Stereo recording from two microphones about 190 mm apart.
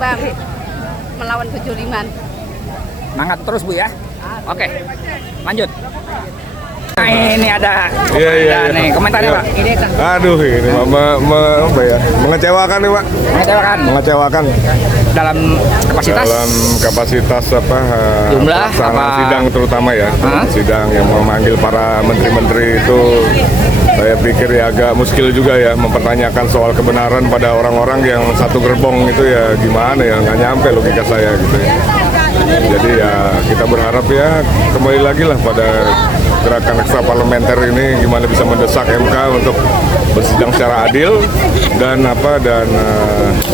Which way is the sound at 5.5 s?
10° left (ahead or behind).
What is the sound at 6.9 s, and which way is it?
Speech, 10° left (ahead or behind).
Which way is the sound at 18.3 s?
Centre (ahead or behind).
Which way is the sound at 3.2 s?
15° left (ahead or behind).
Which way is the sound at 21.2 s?
10° left (ahead or behind).